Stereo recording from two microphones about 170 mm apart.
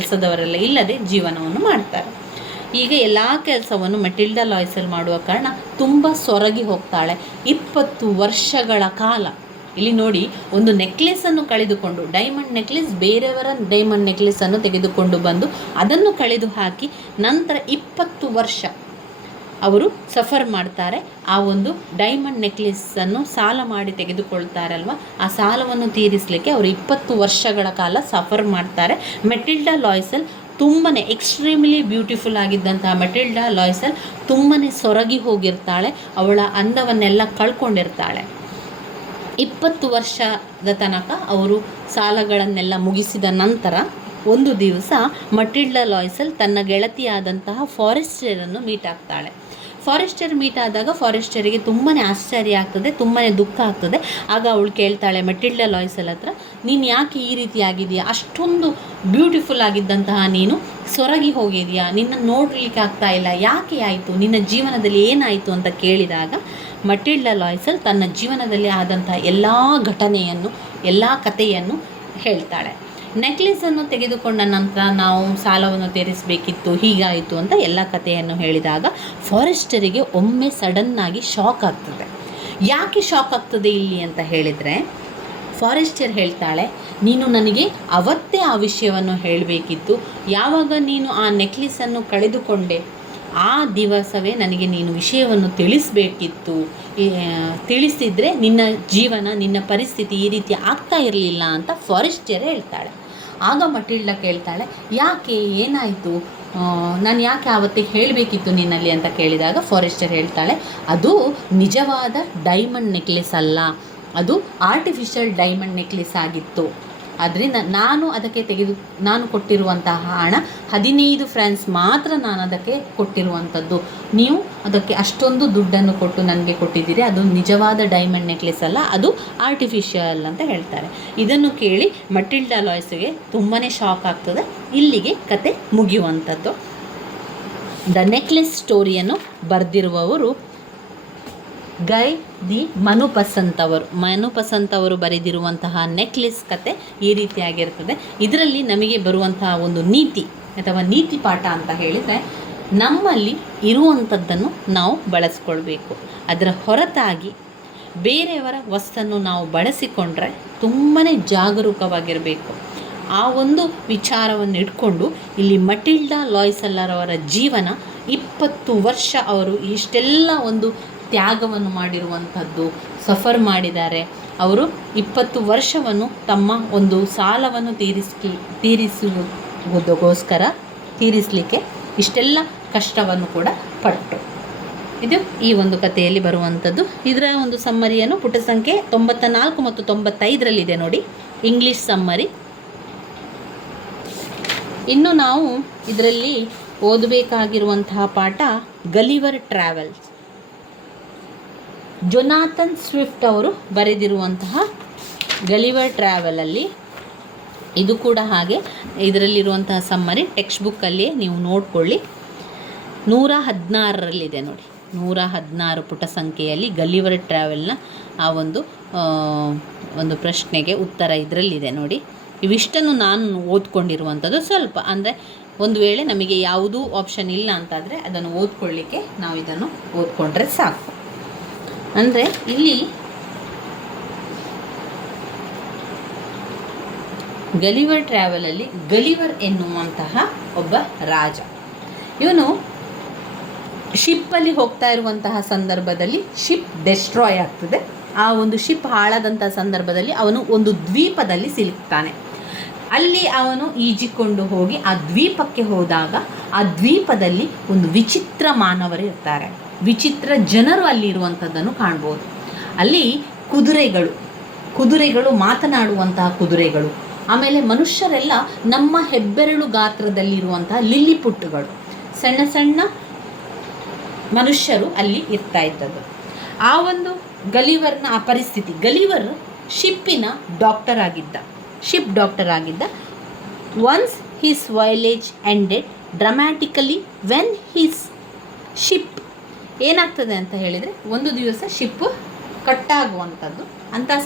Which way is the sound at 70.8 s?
40° right (ahead or behind).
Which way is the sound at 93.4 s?
40° right (ahead or behind).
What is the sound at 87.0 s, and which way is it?
A woman's voice, 25° right (ahead or behind).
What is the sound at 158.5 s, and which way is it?
Speech, 40° right (ahead or behind).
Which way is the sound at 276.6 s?
5° right (ahead or behind).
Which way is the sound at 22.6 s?
40° right (ahead or behind).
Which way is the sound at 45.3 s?
35° right (ahead or behind).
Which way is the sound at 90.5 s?
40° right (ahead or behind).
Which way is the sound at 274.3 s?
45° right (ahead or behind).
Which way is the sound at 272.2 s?
25° right (ahead or behind).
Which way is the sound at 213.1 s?
40° right (ahead or behind).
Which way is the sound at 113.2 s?
25° right (ahead or behind).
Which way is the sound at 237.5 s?
35° right (ahead or behind).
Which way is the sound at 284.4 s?
15° right (ahead or behind).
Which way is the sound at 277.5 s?
20° right (ahead or behind).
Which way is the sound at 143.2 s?
30° right (ahead or behind).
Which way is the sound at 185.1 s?
40° right (ahead or behind).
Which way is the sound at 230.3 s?
30° right (ahead or behind).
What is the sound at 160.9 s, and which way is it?
A woman's voice, 30° right (ahead or behind).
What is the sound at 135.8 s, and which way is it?
Speech, 40° right (ahead or behind).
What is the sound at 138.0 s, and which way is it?
A woman's voice, 35° right (ahead or behind).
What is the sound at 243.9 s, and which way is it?
A woman's voice, 15° right (ahead or behind).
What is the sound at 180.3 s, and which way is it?
A woman's voice, 30° right (ahead or behind).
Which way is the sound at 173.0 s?
25° right (ahead or behind).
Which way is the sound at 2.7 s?
45° right (ahead or behind).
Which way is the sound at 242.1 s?
20° right (ahead or behind).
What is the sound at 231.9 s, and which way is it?
A woman's voice, 30° right (ahead or behind).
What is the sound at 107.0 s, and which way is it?
A woman's voice, 25° right (ahead or behind).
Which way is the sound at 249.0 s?
20° right (ahead or behind).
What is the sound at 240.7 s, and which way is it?
A woman's voice, 30° right (ahead or behind).